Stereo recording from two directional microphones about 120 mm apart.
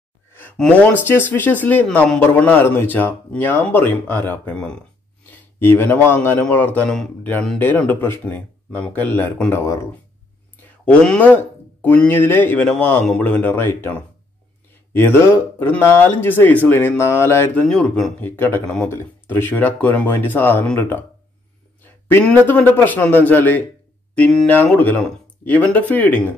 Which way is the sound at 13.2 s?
15° left (ahead or behind).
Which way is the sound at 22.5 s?
15° left (ahead or behind).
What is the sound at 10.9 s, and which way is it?
Speech, 10° left (ahead or behind).